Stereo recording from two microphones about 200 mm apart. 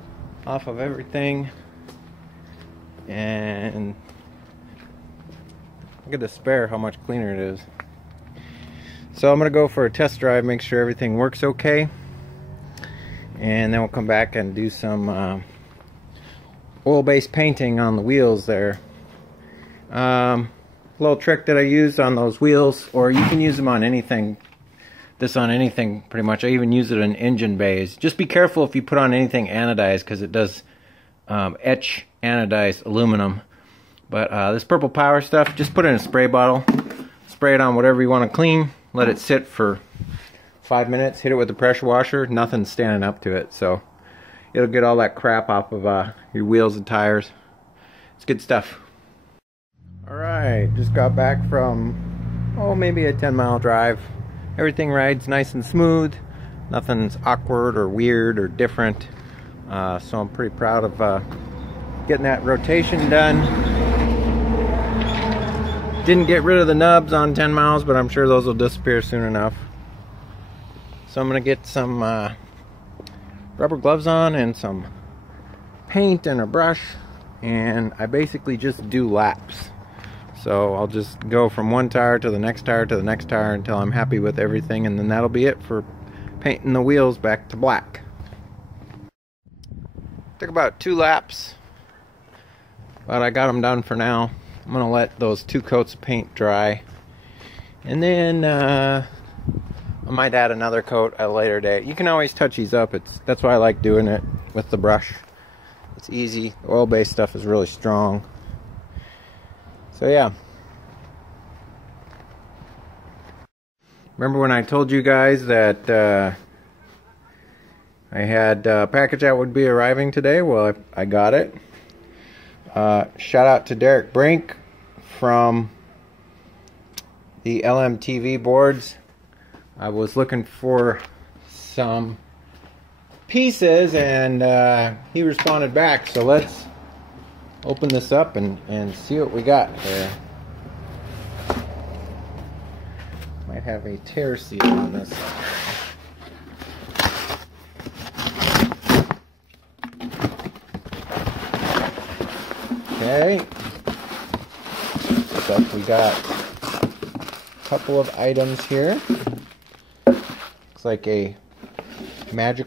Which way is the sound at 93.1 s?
5° left (ahead or behind).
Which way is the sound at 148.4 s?
Centre (ahead or behind).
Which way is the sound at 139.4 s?
20° right (ahead or behind).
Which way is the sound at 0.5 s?
Centre (ahead or behind).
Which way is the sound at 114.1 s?
5° left (ahead or behind).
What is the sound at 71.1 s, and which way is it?
Speech, centre (ahead or behind).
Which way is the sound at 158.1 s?
35° right (ahead or behind).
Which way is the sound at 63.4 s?
60° left (ahead or behind).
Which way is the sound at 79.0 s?
Centre (ahead or behind).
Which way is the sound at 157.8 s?
15° right (ahead or behind).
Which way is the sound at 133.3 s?
40° right (ahead or behind).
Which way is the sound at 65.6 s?
5° left (ahead or behind).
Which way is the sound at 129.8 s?
20° left (ahead or behind).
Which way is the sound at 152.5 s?
25° right (ahead or behind).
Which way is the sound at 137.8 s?
25° right (ahead or behind).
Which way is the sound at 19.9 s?
5° left (ahead or behind).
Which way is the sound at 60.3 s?
15° left (ahead or behind).